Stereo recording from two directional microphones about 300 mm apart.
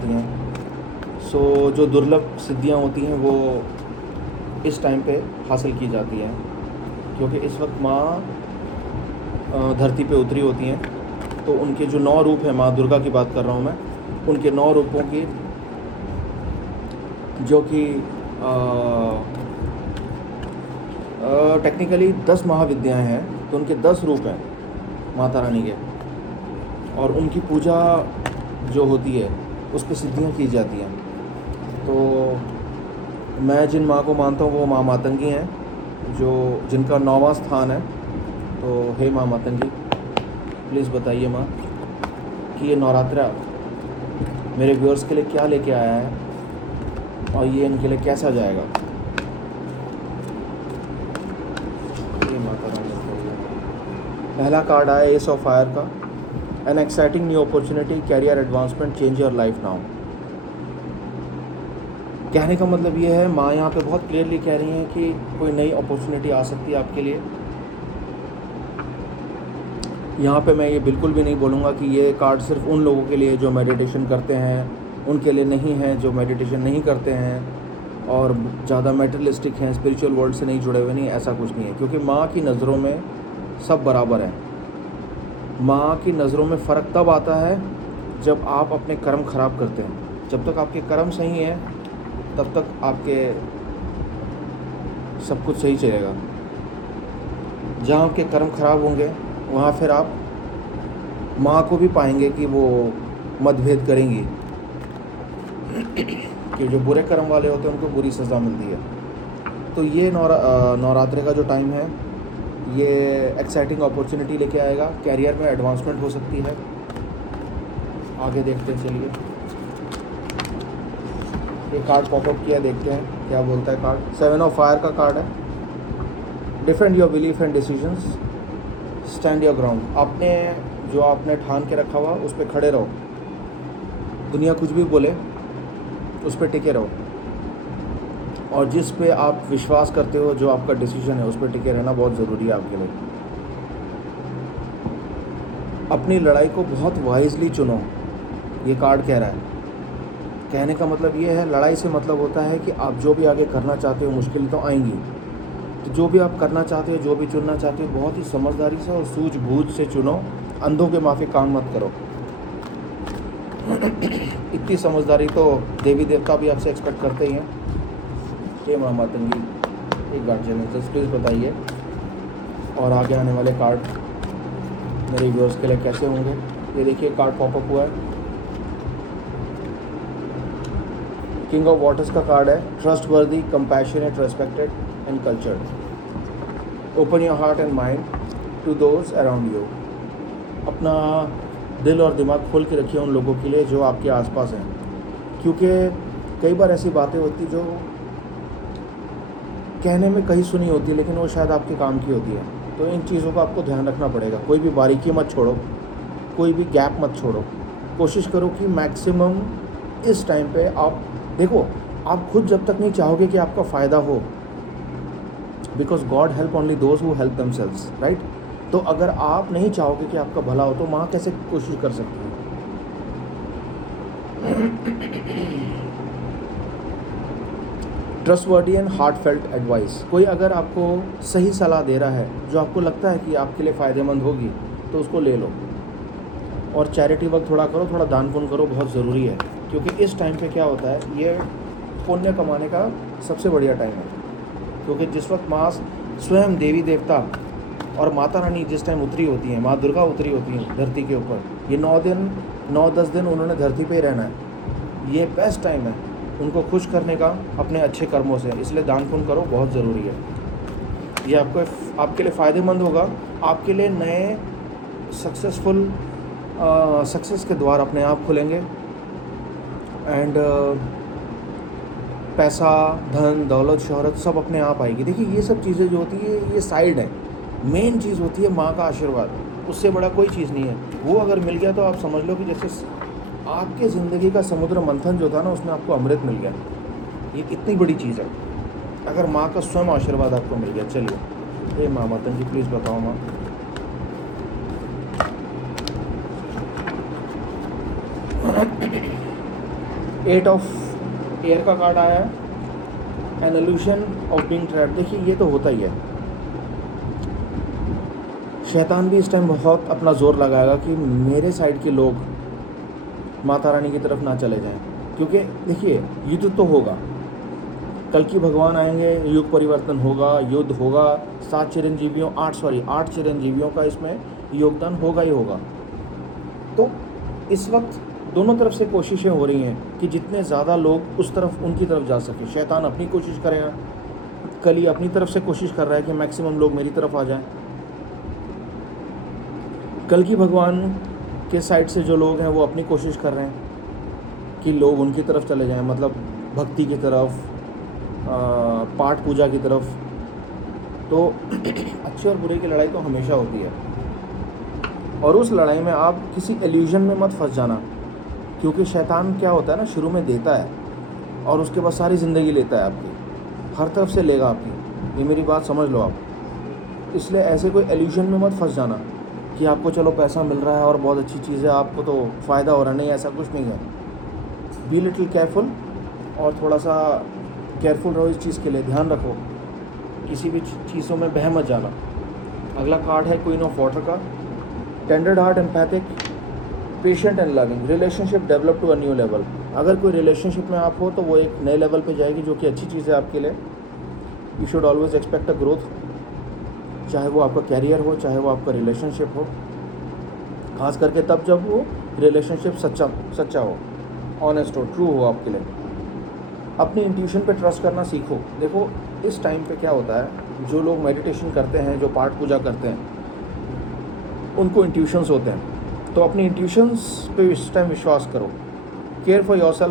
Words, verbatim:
सो जो दुर्लभ सिद्धियाँ होती हैं वो इस टाइम पे हासिल की जाती हैं, क्योंकि इस वक्त माँ धरती पे उतरी होती हैं। तो उनके जो नौ रूप हैं, माँ दुर्गा की बात कर रहा हूँ मैं, उनके नौ रूपों की जो कि टेक्निकली दस महाविद्याएं हैं, तो उनके दस रूप हैं माता रानी के, और उनकी पूजा जो होती है उस पर सिद्धियाँ की जाती हैं। तो मैं जिन माँ को मानता हूँ वो माँ मातंगी हैं, जो जिनका नौवां स्थान है। तो हे माँ मातंगी, प्लीज़ बताइए माँ कि ये नवरात्रा मेरे व्यूअर्स के लिए क्या लेके आया है और ये इनके लिए कैसा जाएगा। ये माता रानी, पहला कार्ड आया एस ऑफ फायर का, an exciting new opportunity, career advancement, change your life now. कहने का मतलब ये है, माँ यहाँ पे बहुत क्लियरली कह रही हैं कि कोई नई अपॉर्चुनिटी आ सकती है आपके लिए। यहाँ पे मैं ये बिल्कुल भी नहीं बोलूँगा कि ये कार्ड सिर्फ उन लोगों के लिए जो मेडिटेशन करते हैं, उनके लिए नहीं है जो मेडिटेशन नहीं करते हैं और ज़्यादा मेटेरियलिस्टिक हैं, स्पिरिचुअल वर्ल्ड से नहीं जुड़े हुए, नहीं, ऐसा कुछ नहीं है। क्योंकि माँ की नज़रों में सब बराबर हैं। माँ की नज़रों में फ़र्क तब आता है जब आप अपने कर्म ख़राब करते हैं। जब तक आपके कर्म सही हैं तब तक आपके सब कुछ सही चलेगा। जहाँ आपके कर्म ख़राब होंगे वहाँ फिर आप माँ को भी पाएंगे कि वो मतभेद करेंगी कि जो बुरे कर्म वाले होते हैं उनको बुरी सज़ा मिलती है। तो ये नौरा नवरात्रि का जो टाइम है ये एक्साइटिंग अपॉर्चुनिटी लेके आएगा, कैरियर में एडवांसमेंट हो सकती है। आगे देखते हैं, चलिए ये कार्ड पॉपअप किया, देखते हैं क्या बोलता है कार्ड। सेवन ऑफ फायर का कार्ड है, defend your belief and decisions, stand your ground. आपने जो आपने ठान के रखा हुआ उस पर खड़े रहो, दुनिया कुछ भी बोले उस पर टिके रहो, और जिस पे आप विश्वास करते हो, जो आपका डिसीजन है, उस पर टिके रहना बहुत ज़रूरी है आपके लिए। अपनी लड़ाई को बहुत वाइजली चुनो, ये कार्ड कह रहा है। कहने का मतलब ये है, लड़ाई से मतलब होता है कि आप जो भी आगे करना चाहते हो, मुश्किल तो आएंगी, तो जो भी आप करना चाहते हो, जो भी चुनना चाहते हो, बहुत ही समझदारी से और सूझबूझ से चुनो। अंधों के माफिक काम मत करो। इतनी समझदारी तो देवी देवता भी आपसे एक्सपेक्ट करते ही हैं। हे माँ मातंगी, एक गार्जियन जस्ट प्लीज़ बताइए, और आगे आने वाले कार्ड मेरे व्यूअर्स के लिए कैसे होंगे। ये देखिए कार्ड पॉपअप हुआ है, किंग ऑफ वाटर्स का कार्ड है, ट्रस्ट वर्दी, compassionate, respected and cultured. Open your heart and mind to those around you. अपना दिल और दिमाग खोल के रखिए उन लोगों के लिए जो आपके आसपास हैं, क्योंकि कई बार ऐसी बातें होती जो कहने में कहीं सुनी होती है लेकिन वो शायद आपके काम की होती है। तो इन चीज़ों का आपको ध्यान रखना पड़ेगा। कोई भी बारीकी मत छोड़ो, कोई भी गैप मत छोड़ो। कोशिश करो कि मैक्सिमम इस टाइम पे आप देखो, आप खुद जब तक नहीं चाहोगे कि आपका फ़ायदा हो, because God help only those who help themselves, right. तो अगर आप नहीं चाहोगे कि आपका भला हो तो माँ कैसे कोशिश कर सकती है? ट्रस्टवर्दी एंड हार्टफेल्ट एडवाइस, कोई अगर आपको सही सलाह दे रहा है जो आपको लगता है कि आपके लिए फ़ायदेमंद होगी तो उसको ले लो। और चैरिटी वर्क थोड़ा करो, थोड़ा दान पुण्य करो, बहुत ज़रूरी है, क्योंकि इस टाइम पे क्या होता है, ये पुण्य कमाने का सबसे बढ़िया टाइम है। क्योंकि जिस वक्त माँ स्वयं देवी देवता और माता रानी जिस टाइम उतरी होती हैं, माँ दुर्गा उतरी होती हैं धरती के ऊपर, ये नौ दिन नौ दस दिन उन्होंने धरती पे ही रहना है, ये बेस्ट टाइम है उनको खुश करने का अपने अच्छे कर्मों से। इसलिए दान पुण्य करो, बहुत ज़रूरी है। ये आपको आपके लिए फ़ायदेमंद होगा, आपके लिए नए सक्सेसफुल सक्सेस के द्वार अपने आप खुलेंगे। एंड पैसा, धन, दौलत, शोहरत सब अपने आप आएगी। देखिए ये सब चीज़ें जो होती है ये साइड है, मेन चीज़ होती है माँ का आशीर्वाद, उससे बड़ा कोई चीज़ नहीं है। वो अगर मिल गया तो आप समझ लो कि जैसे आपके ज़िंदगी का समुद्र मंथन जो था ना, उसमें आपको अमृत मिल गया। ये कितनी बड़ी चीज़ है अगर माँ का स्वयं आशीर्वाद आपको मिल गया। चलिए, ये माँ मतन जी प्लीज़ बताओ माँ। एट ऑफ एयर का कार्ड आया है, an illusion of being trapped. देखिए ये तो होता ही है, शैतान भी इस टाइम बहुत अपना जोर लगाएगा कि मेरे साइड के लोग माता रानी की तरफ ना चले जाएं। क्योंकि देखिए युद्ध तो होगा, कल की भगवान आएंगे, युग परिवर्तन होगा, युद्ध होगा, सात चिरंजीवियों आठ सॉरी आठ चिरंजीवियों का इसमें योगदान होगा ही होगा। तो इस वक्त दोनों तरफ से कोशिशें हो रही हैं कि जितने ज़्यादा लोग उस तरफ उनकी तरफ जा सके। शैतान अपनी कोशिश करेगा, कली अपनी तरफ से कोशिश कर रहा है कि मैक्सिमम लोग मेरी तरफ आ जाएं। कल की भगवान के साइड से जो लोग हैं वो अपनी कोशिश कर रहे हैं कि लोग उनकी तरफ चले जाएं, मतलब भक्ति की तरफ, पाठ पूजा की तरफ। तो अच्छे और बुरे की लड़ाई तो हमेशा होती है, और उस लड़ाई में आप किसी इल्यूजन में मत फंस जाना। क्योंकि शैतान क्या होता है ना, शुरू में देता है और उसके बाद सारी ज़िंदगी लेता है आपकी, हर तरफ से लेगा आपकी। ये मेरी बात समझ लो आप। इसलिए ऐसे कोई इल्यूजन में मत फंस जाना कि आपको चलो पैसा मिल रहा है और बहुत अच्छी चीज़ है, आपको तो फ़ायदा हो रहा है। नहीं, ऐसा कुछ नहीं है। बी लिटिल केयरफुल, और थोड़ा सा केयरफुल रहो इस चीज़ के लिए, ध्यान रखो, किसी भी चीज़ों में बह मत जाना। अगला कार्ड है क्वीन ऑफ वाटर का, tender heart, empathic, patient and loving, relationship develop to a new level. अगर कोई रिलेशनशिप में आप हो तो वो एक नए लेवल पे जाएगी, जो कि अच्छी चीज़ है आपके लिए। You should always expect a growth, चाहे वो आपका कैरियर हो, चाहे वो आपका रिलेशनशिप हो, खास करके तब जब वो रिलेशनशिप सच्चा सच्चा हो, ऑनेस्ट हो, ट्रू हो आपके लिए। अपनी इंट्यूशन पे ट्रस्ट करना सीखो। देखो इस टाइम पे क्या होता है, जो लोग मेडिटेशन करते हैं, जो पाठ पूजा करते हैं, उनको इंट्यूशंस होते हैं। तो अपनी इंट्यूशंस पे इस टाइम विश्वास करो। Care for yourself.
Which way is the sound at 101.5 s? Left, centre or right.
Centre.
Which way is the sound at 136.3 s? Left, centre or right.
Centre.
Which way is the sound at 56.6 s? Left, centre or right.
Right.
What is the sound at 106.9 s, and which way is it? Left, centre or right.
A man's voice, centre.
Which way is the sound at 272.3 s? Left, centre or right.
Centre.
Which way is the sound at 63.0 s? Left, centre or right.
Centre.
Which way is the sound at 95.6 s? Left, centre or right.
Centre.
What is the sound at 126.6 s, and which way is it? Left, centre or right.
Speech, centre.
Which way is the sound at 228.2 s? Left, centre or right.
Centre.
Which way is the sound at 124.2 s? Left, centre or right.
Centre.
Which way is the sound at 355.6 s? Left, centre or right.
Centre.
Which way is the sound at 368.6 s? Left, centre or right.
Centre.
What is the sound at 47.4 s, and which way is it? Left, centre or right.
Speech, centre.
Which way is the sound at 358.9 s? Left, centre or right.
Centre.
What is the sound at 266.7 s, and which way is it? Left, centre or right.
Speech, centre.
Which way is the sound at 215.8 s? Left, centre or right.
Centre.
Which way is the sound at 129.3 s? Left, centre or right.
Centre.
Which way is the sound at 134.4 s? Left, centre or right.
Centre.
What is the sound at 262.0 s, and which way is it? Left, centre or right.
Speech, centre.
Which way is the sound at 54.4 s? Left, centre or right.
Centre.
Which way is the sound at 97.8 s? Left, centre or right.
Centre.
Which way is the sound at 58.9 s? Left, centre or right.
Right.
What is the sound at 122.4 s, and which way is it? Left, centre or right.
Speech, centre.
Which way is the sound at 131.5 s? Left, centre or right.
Centre.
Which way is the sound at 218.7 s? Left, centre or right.
Centre.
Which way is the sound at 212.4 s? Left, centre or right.
Centre.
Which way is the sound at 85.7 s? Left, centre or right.
Centre.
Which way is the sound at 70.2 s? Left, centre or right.
Right.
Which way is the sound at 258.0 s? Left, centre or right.
Right.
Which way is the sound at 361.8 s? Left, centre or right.
Centre.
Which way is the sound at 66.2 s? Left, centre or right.
Centre.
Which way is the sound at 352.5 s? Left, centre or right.
Centre.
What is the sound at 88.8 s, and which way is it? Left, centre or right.
A man's voice, centre.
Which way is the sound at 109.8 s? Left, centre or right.
Centre.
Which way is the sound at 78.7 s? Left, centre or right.
Centre.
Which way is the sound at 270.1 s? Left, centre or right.
Centre.